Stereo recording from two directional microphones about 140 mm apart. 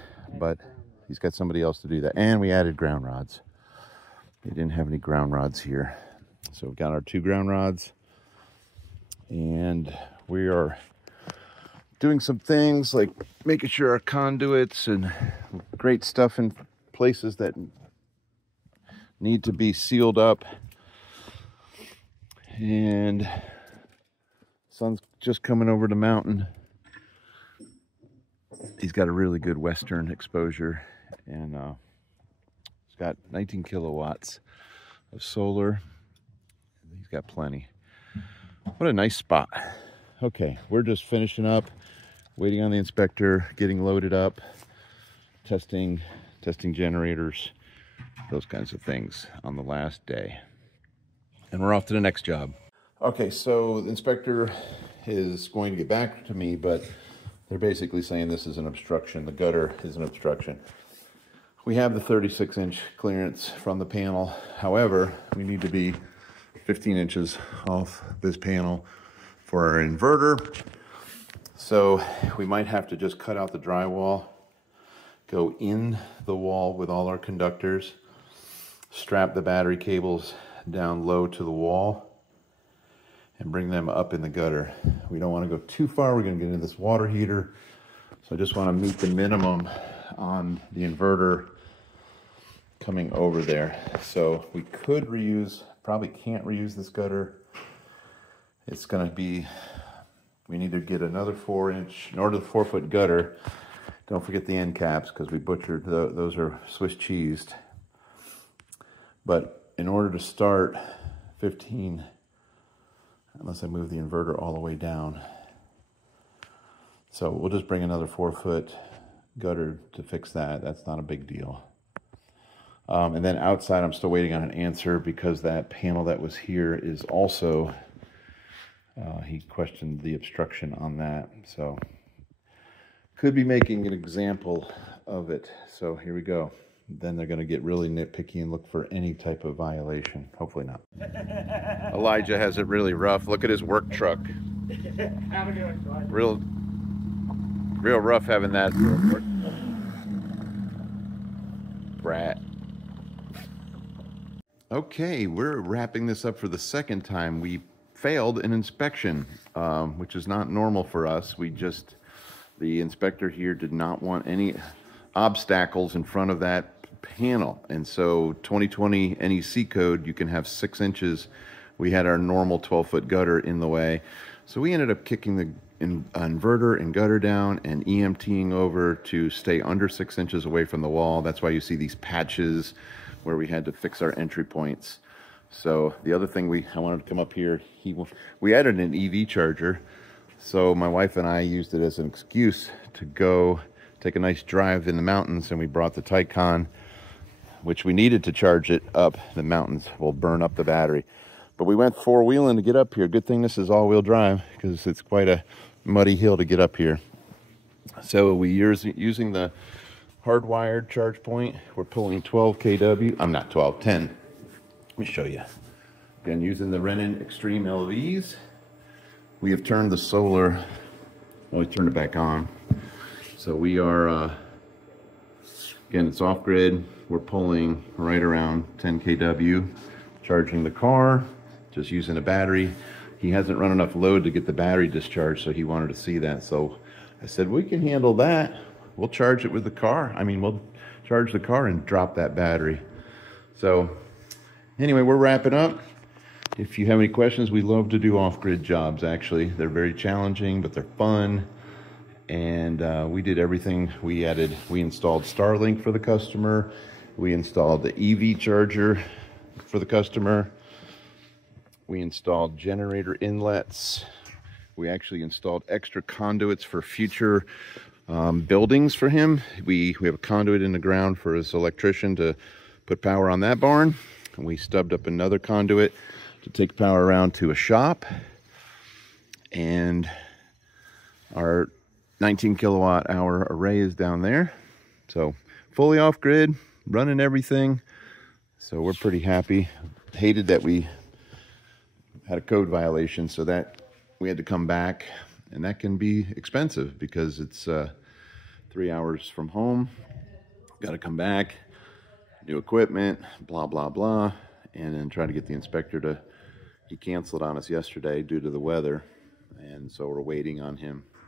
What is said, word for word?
but he's got somebody else to do that. And we added ground rods. They didn't have any ground rods here. So we've got our two ground rods, and we are doing some things like making sure our conduits and great stuff in places that need to be sealed up. And sun's just coming over the mountain. He's got a really good western exposure, and uh, he's got nineteen kilowatts of solar. He's got plenty. What a nice spot. Okay, we're just finishing up, waiting on the inspector, getting loaded up, testing, testing generators, those kinds of things on the last day. And we're off to the next job. Okay, so the inspector is going to get back to me, but they're basically saying this is an obstruction. The gutter is an obstruction. We have the thirty-six inch clearance from the panel. However, we need to be fifteen inches off this panel for our inverter. So we might have to just cut out the drywall, go in the wall with all our conductors, strap the battery cables down low to the wall, and bring them up in the gutter. We don't want to go too far. We're going to get into this water heater. So I just want to meet the minimum on the inverter coming over there. So we could reuse, probably can't reuse this gutter. It's going to be, we need to get another four inch, in order to the four foot gutter. Don't forget the end caps, because we butchered, the, those are Swiss cheesed. But in order to start fifteen, unless I move the inverter all the way down. So we'll just bring another four foot gutter to fix that. That's not a big deal. Um, and then outside, I'm still waiting on an answer, because that panel that was here is also, uh, he questioned the obstruction on that. So could be making an example of it. So here we go. Then they're going to get really nitpicky and look for any type of violation. Hopefully not. Elijah has it really rough. Look at his work truck. Real, real rough having that brat. Okay, we're wrapping this up for the second time. We failed an inspection, um, which is not normal for us. We just, the inspector here did not want any obstacles in front of that panel. And so twenty twenty N E C code, you can have six inches. We had our normal twelve foot gutter in the way. So we ended up kicking the in, inverter and gutter down and EMTing over to stay under six inches away from the wall. That's why you see these patches where we had to fix our entry points. So the other thing we I wanted to come up here, he, we added an E V charger. So my wife and I used it as an excuse to go take a nice drive in the mountains, and we brought the Taycan, which we needed to charge it up. The mountains will burn up the battery. But we went four-wheeling to get up here. Good thing this is all-wheel drive, because it's quite a muddy hill to get up here. So we use using the hardwired charge point. We're pulling twelve K W. I'm not twelve, ten. Let me show you. Again, using the Rennen Extreme L Vs. We have turned the solar, well, we turned it back on. So we are, uh, again, it's off-grid. We're pulling right around ten K W, charging the car, just using a battery. He hasn't run enough load to get the battery discharged, so he wanted to see that. So I said, we can handle that. We'll charge it with the car. I mean, we'll charge the car and drop that battery. So anyway, we're wrapping up. If you have any questions, we love to do off-grid jobs, actually. They're very challenging, but they're fun. And uh, we did everything. We added, we installed Starlink for the customer. We installed the E V charger for the customer. We installed generator inlets. We actually installed extra conduits for future um, buildings for him. We, we have a conduit in the ground for his electrician to put power on that barn. And we stubbed up another conduit to take power around to a shop. And our nineteen kilowatt hour array is down there. So fully off grid, running everything. So we're pretty happy. Hated that we had a code violation, so that we had to come back, and that can be expensive because it's uh, three hours from home. Got to come back, new equipment, blah, blah, blah, and then try to get the inspector to, he canceled on us yesterday due to the weather, and so we're waiting on him.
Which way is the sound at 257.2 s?
20° left (ahead or behind).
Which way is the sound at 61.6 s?
Centre (ahead or behind).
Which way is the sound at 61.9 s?
10° left (ahead or behind).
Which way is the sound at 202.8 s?
40° right (ahead or behind).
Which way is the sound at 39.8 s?
40° left (ahead or behind).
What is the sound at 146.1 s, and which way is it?
Speech, 10° left (ahead or behind).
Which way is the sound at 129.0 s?
90° left.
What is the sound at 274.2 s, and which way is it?
Speech, 5° right (ahead or behind).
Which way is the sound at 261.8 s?
5° right (ahead or behind).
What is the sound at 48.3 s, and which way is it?
Speech, centre (ahead or behind).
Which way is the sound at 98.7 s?
10° left (ahead or behind).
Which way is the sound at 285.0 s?
10° right (ahead or behind).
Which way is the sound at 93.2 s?
65° left (ahead or behind).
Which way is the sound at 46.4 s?
15° left (ahead or behind).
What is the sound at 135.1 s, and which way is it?
Speech, 20° left (ahead or behind).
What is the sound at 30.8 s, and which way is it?
Speech, 20° left (ahead or behind).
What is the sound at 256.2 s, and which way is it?
Speech, 35° left (ahead or behind).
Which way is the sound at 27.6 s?
60° left (ahead or behind).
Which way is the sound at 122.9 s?
70° left (ahead or behind).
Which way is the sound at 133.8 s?
40° left (ahead or behind).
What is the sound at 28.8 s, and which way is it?
Speech, 10° left (ahead or behind).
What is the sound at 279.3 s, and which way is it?
Speech, centre (ahead or behind).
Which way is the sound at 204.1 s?
Centre (ahead or behind).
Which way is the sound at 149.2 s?
20° left (ahead or behind).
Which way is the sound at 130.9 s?
90° left.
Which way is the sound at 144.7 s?
65° left (ahead or behind).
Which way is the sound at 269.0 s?
10° right (ahead or behind).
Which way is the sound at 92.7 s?
45° left (ahead or behind).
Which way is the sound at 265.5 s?
5° left (ahead or behind).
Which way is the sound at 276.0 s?
30° left (ahead or behind).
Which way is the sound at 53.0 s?
30° left (ahead or behind).